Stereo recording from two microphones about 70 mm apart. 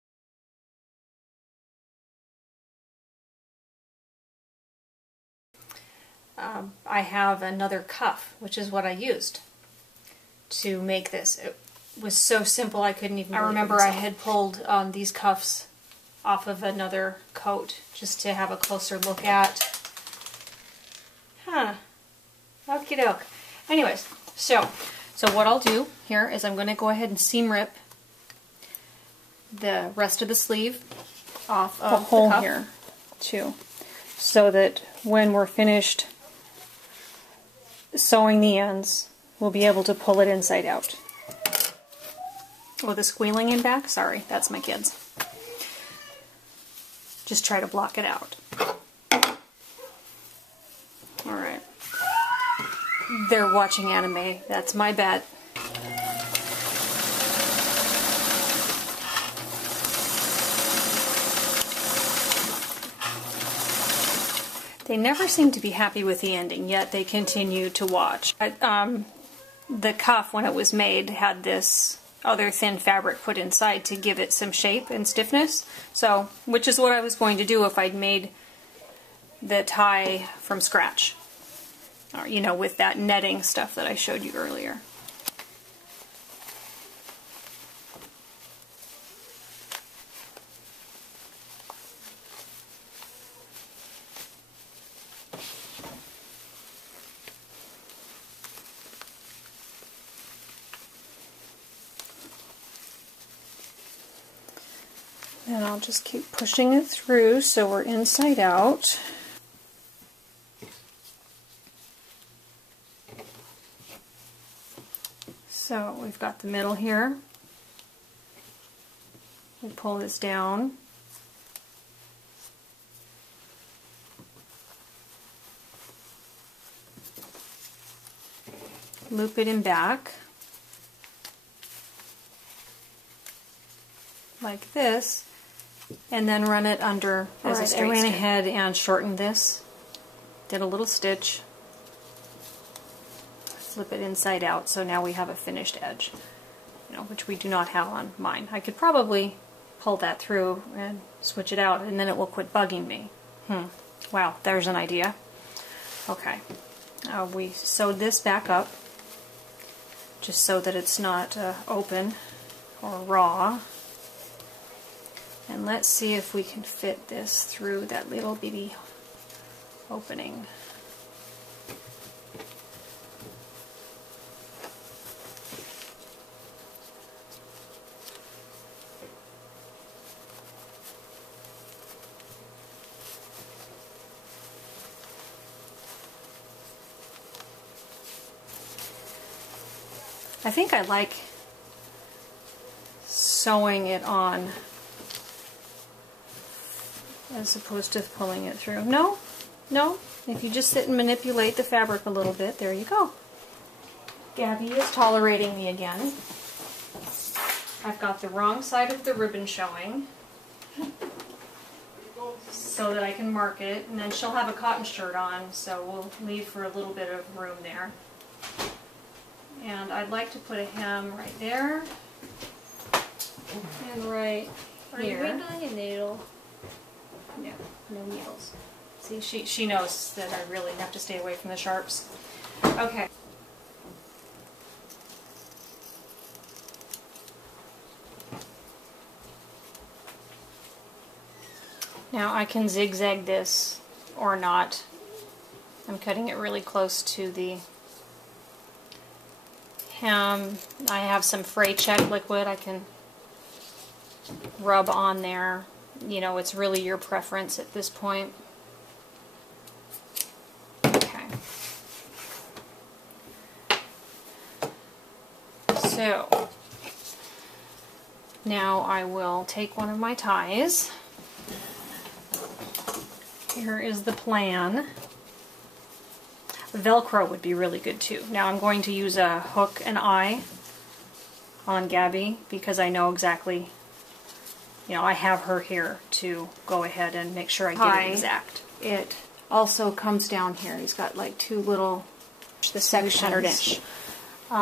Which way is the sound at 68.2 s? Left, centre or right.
Left.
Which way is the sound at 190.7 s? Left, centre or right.
Left.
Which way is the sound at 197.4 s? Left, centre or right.
Left.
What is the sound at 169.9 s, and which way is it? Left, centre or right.
Speech, left.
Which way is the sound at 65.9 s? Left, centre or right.
Left.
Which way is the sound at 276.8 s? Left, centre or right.
Centre.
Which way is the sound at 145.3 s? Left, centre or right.
Left.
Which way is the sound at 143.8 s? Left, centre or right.
Left.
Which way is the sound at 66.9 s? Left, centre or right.
Left.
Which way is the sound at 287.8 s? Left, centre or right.
Left.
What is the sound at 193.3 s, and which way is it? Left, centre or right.
Speech, left.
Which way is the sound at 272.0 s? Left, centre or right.
Centre.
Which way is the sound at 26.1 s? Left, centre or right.
Centre.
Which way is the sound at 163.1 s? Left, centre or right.
Left.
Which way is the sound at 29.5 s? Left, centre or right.
Centre.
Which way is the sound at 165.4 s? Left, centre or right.
Left.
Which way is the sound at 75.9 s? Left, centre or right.
Left.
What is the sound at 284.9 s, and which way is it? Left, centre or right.
Speech, centre.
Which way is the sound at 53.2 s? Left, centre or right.
Left.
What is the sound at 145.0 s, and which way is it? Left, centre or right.
A woman's voice, left.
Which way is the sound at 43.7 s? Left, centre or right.
Left.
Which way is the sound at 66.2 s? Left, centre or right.
Left.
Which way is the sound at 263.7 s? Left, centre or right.
Centre.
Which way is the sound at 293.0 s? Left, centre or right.
Left.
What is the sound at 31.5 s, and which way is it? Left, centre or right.
Speech, centre.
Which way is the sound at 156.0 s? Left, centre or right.
Centre.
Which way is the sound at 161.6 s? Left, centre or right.
Left.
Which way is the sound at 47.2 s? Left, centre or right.
Left.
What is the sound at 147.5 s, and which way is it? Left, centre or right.
A woman's voice, left.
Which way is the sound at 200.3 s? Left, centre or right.
Left.